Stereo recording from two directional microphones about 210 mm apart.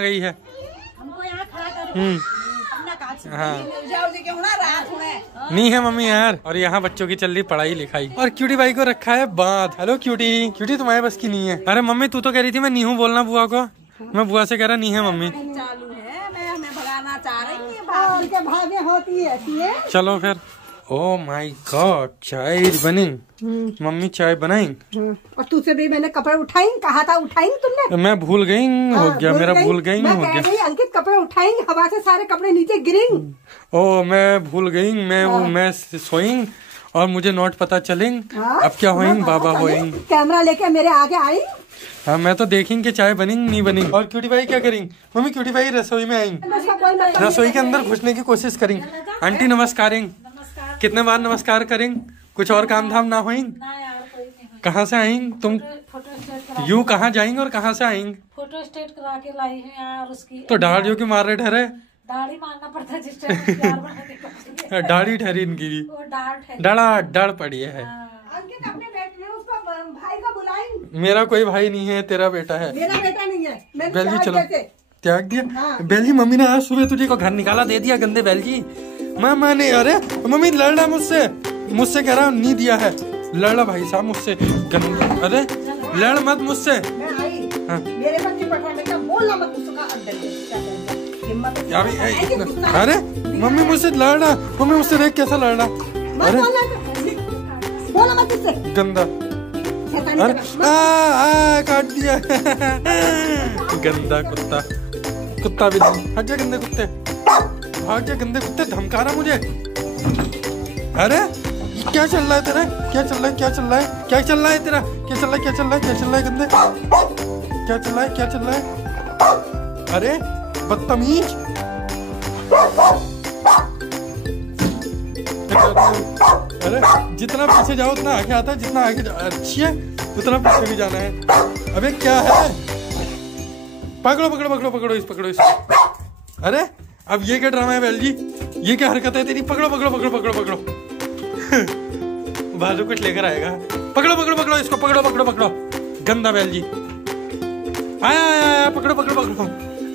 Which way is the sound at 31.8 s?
20° left (ahead or behind).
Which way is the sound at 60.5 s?
Centre (ahead or behind).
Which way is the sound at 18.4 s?
30° left (ahead or behind).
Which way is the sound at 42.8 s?
Centre (ahead or behind).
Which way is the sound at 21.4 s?
5° left (ahead or behind).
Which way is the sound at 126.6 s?
Centre (ahead or behind).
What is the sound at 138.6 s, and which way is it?
Speech, centre (ahead or behind).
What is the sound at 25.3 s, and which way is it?
Speech, 45° right (ahead or behind).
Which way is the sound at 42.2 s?
5° left (ahead or behind).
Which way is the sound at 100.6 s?
Centre (ahead or behind).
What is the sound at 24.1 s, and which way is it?
Speech, 5° right (ahead or behind).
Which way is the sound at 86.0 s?
Centre (ahead or behind).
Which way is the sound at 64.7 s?
5° left (ahead or behind).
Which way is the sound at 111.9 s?
Centre (ahead or behind).